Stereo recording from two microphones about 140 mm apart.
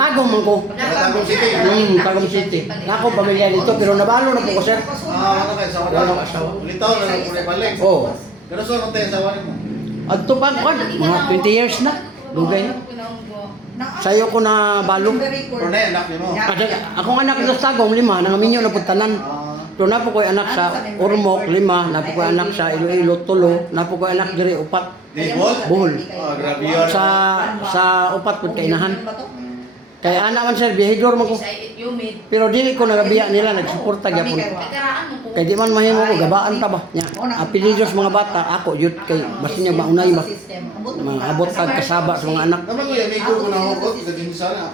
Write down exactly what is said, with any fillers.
Tagum man ko. Tagum City. Hmm, Tagum City. Ako pamilya dito pero nabalo na po ko, sir. Ah, ano kayo sa wala ng asawa? Litaw na kulay balik. Oo. Pero so ano tayo sa wala mo? Adto pa ko, mga twenty years na. Dugay na. Sayo ko na balo. Pero na anak nimo. Akong anak sa Tagum lima, nang minyo na putanan. So na po ko anak sa Ormoc lima, na po ko anak sa Iloilo tulo, na po ko anak diri upat. Buhol. Sa sa upat pud kainahan. Kaya anak man sir, bihidor man ko. Pero dili ko nagabiya nila, nagsuporta gyapon. Kaya di man mahimo ko, gabaan ta ba? Nya, apelidos mga bata, ako yut kay basta niya maunay ba. Mga abot kag kasaba sa mga anak.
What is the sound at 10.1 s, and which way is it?
Speech, 35° right (ahead or behind).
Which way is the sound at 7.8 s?
35° right (ahead or behind).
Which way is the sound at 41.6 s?
35° right (ahead or behind).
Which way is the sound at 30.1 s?
35° right (ahead or behind).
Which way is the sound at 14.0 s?
30° right (ahead or behind).